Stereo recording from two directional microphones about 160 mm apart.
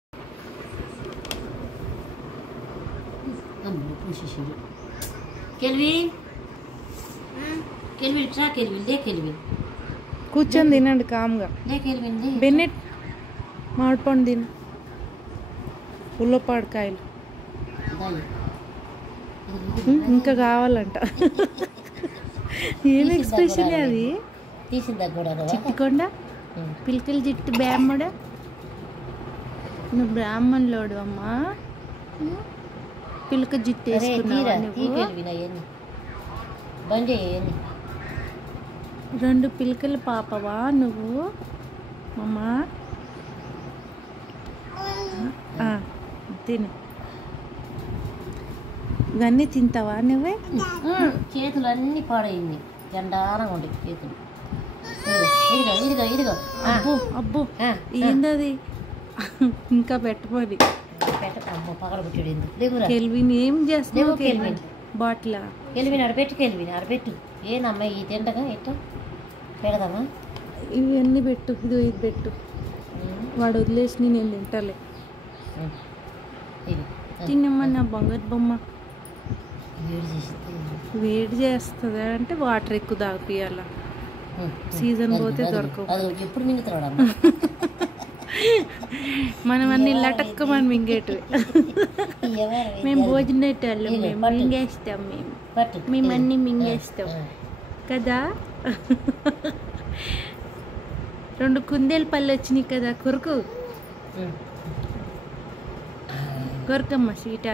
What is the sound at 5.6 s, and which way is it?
A woman's voice, 30° left (ahead or behind).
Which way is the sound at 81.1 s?
5° left (ahead or behind).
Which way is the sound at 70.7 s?
20° left (ahead or behind).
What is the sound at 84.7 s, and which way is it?
Speech, 5° left (ahead or behind).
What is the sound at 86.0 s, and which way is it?
Speech, 35° left (ahead or behind).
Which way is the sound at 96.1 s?
10° right (ahead or behind).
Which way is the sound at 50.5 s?
25° left (ahead or behind).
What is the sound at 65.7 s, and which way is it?
A woman's voice, 45° left (ahead or behind).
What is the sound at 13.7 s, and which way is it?
Speech, 5° left (ahead or behind).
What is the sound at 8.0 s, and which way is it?
A woman's voice, 30° left (ahead or behind).